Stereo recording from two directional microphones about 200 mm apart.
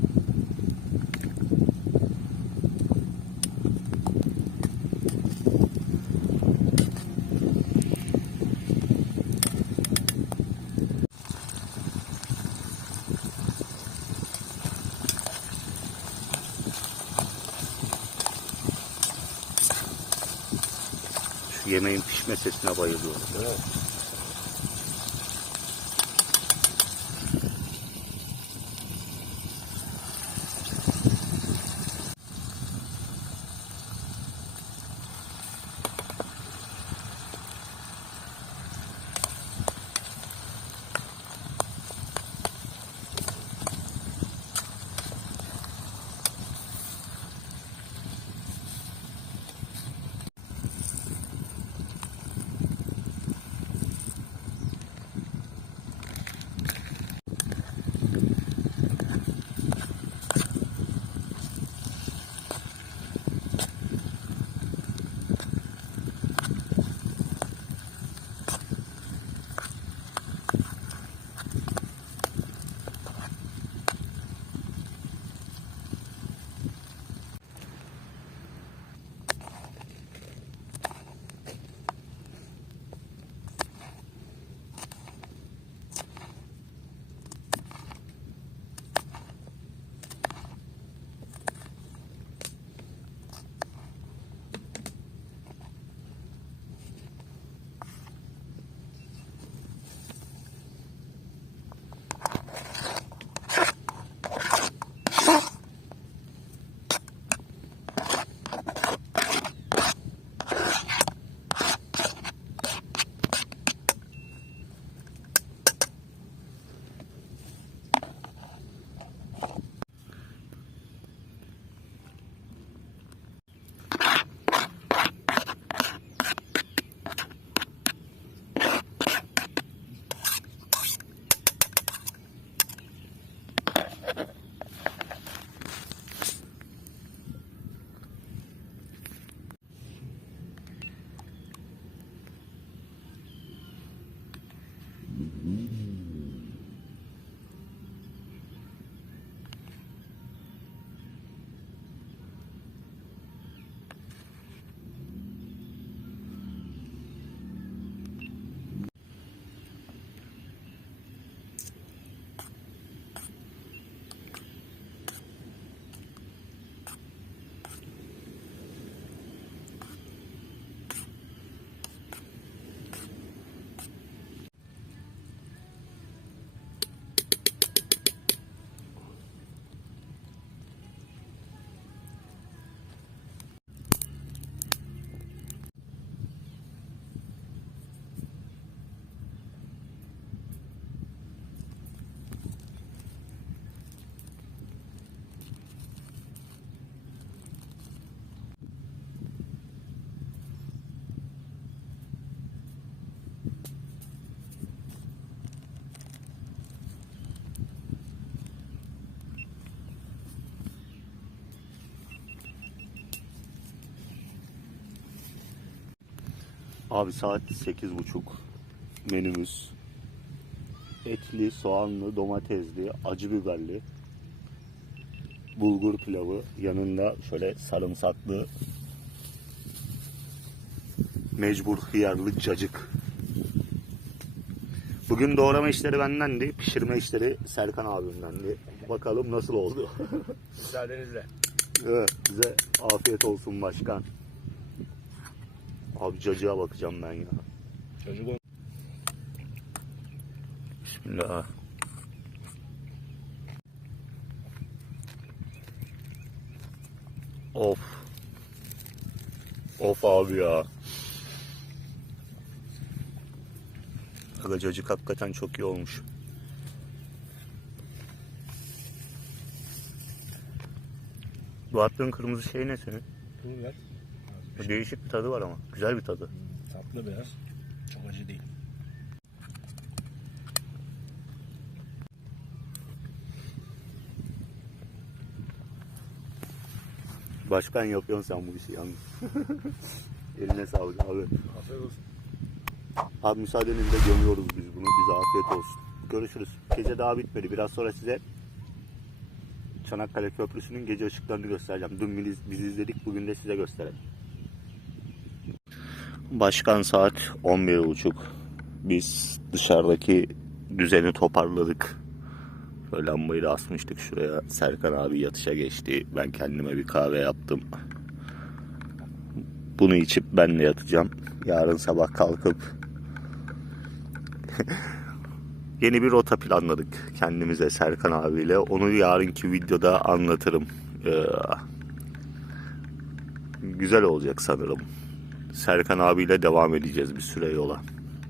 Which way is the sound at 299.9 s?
10° right (ahead or behind).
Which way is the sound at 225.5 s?
30° right (ahead or behind).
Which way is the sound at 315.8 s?
Centre (ahead or behind).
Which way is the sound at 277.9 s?
60° left (ahead or behind).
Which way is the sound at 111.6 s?
15° left (ahead or behind).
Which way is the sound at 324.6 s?
20° left (ahead or behind).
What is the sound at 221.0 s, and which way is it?
Speech, 25° right (ahead or behind).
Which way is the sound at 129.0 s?
10° left (ahead or behind).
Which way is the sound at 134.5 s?
25° right (ahead or behind).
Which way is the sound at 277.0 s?
60° left (ahead or behind).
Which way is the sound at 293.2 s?
20° right (ahead or behind).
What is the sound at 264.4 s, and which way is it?
Speech, centre (ahead or behind).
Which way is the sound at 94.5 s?
60° left (ahead or behind).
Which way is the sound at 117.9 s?
30° left (ahead or behind).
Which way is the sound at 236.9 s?
20° right (ahead or behind).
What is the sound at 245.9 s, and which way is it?
Speech, 5° right (ahead or behind).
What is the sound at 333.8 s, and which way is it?
Speech, 20° left (ahead or behind).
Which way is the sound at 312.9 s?
10° right (ahead or behind).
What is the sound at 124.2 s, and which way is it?
Rub, 5° left (ahead or behind).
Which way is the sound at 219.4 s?
30° right (ahead or behind).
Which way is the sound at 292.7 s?
Centre (ahead or behind).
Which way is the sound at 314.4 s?
30° right (ahead or behind).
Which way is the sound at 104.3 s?
5° left (ahead or behind).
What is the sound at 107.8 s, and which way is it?
Scissors, 25° left (ahead or behind).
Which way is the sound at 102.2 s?
10° left (ahead or behind).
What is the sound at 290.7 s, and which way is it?
Speech, centre (ahead or behind).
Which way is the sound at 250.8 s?
10° left (ahead or behind).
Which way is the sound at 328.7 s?
5° left (ahead or behind).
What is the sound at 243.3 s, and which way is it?
Speech, 15° right (ahead or behind).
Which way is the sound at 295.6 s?
15° right (ahead or behind).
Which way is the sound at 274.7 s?
10° left (ahead or behind).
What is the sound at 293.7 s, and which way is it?
A man's voice, centre (ahead or behind).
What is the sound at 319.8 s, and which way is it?
A man's voice, centre (ahead or behind).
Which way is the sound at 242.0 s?
10° left (ahead or behind).